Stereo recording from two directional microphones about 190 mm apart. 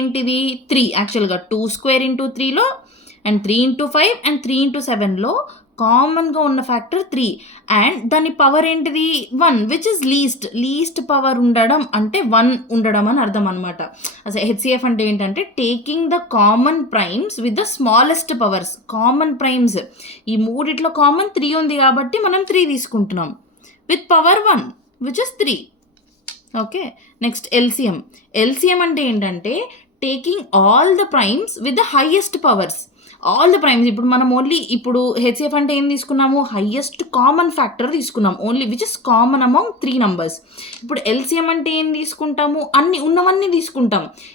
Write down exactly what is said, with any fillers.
ఏంటిది త్రీ, యాక్చువల్గా two square into త్రీలో and three into five and three into సెవెన్లో కామన్గా ఉన్న ఫ్యాక్టర్ త్రీ అండ్ దాని పవర్ ఏంటిది one, which is least least power ఉండడం అంటే వన్ ఉండడం అని అర్థం అనమాట. అసలు హెచ్సిఎఫ్ అంటే ఏంటంటే taking the common primes with the smallest powers. Common primes ఈ మూడిట్లో కామన్ త్రీ ఉంది కాబట్టి మనం త్రీ తీసుకుంటున్నాం with power one which is three. Okay, next LCM. LCM అంటే ఏంటంటే taking all the primes with the highest powers. All the primes ఇప్పుడు మనం ఓన్లీ ఇప్పుడు హెచ్సిఎఫ్ అంటే ఏం తీసుకున్నాము, హైయెస్ట్ కామన్ ఫ్యాక్టర్ తీసుకున్నాం only which is common among three numbers. ఇప్పుడు ఎల్సిఎం అంటే ఏం తీసుకుంటాము, అన్ని ఉన్నవన్నీ తీసుకుంటాం.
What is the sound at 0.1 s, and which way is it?
Speech, 30° left (ahead or behind).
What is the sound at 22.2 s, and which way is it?
A woman's voice, 35° left (ahead or behind).